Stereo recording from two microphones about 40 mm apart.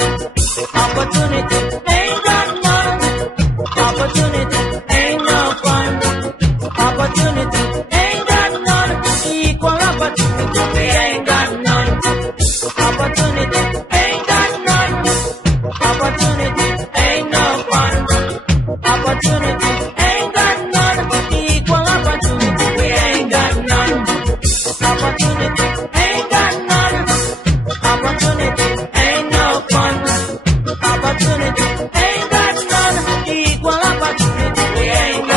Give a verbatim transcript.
Opportunity ain't got none. Opportunity ain't no fun. Opportunity ain't got none. Equal opportunity we ain't got none. Opportunity ain't got none. Opportunity ain't no fun. Opportunity ain't got none. Equal opportunity we ain't got none. Opportunity ain't got none. Opportunity ain't no fun. Opportunity ain't got none. Equal opportunity we ain't got none.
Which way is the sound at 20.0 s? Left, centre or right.
Left.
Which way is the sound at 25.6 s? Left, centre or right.
Left.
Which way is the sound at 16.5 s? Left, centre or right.
Left.